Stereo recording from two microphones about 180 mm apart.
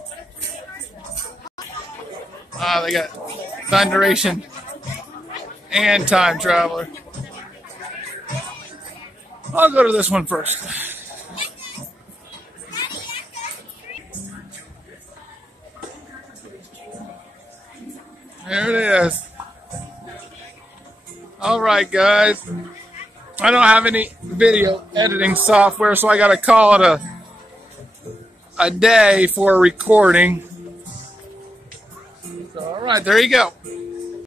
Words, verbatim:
Ah, they got Thunderation and Time Traveler. I'll go to this one first. There it is. Alright guys, I don't have any video editing software, so I gotta call it a a day for recording. So alright, there you go.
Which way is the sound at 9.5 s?
10° right (ahead or behind).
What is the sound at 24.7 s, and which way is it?
Speech, 25° right (ahead or behind).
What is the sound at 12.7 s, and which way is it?
Children playing, 30° left (ahead or behind).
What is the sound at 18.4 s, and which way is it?
Speech, 5° right (ahead or behind).